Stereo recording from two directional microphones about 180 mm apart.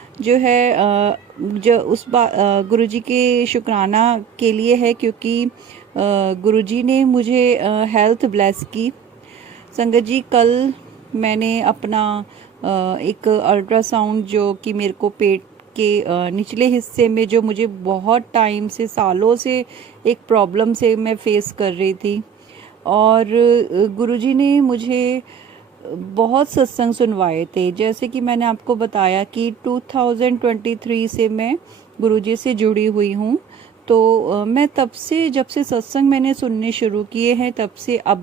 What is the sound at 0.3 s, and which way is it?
Speech, 40° right (ahead or behind).